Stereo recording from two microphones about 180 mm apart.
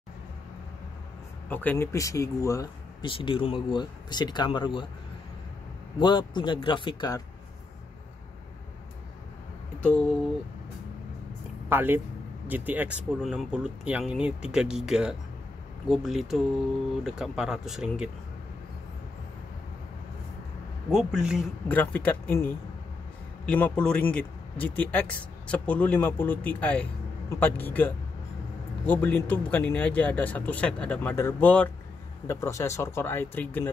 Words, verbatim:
Oke, ini P C gua, P C di rumah gua, P C di kamar gua. Gua punya graphic card itu Palit G T X sepuluh enam puluh yang ini tiga giga. Gue beli itu dekat empat ratus ringgit. Gue beli graphic card ini lima puluh ringgit, G T X sepuluh lima puluh Ti empat giga. Gue beli itu bukan ini aja, ada satu set, ada motherboard, ada prosesor Core i tiga generasi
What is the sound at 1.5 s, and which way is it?
Speech, 10° left (ahead or behind).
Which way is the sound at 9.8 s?
5° left (ahead or behind).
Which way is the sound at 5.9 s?
25° left (ahead or behind).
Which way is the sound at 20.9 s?
5° right (ahead or behind).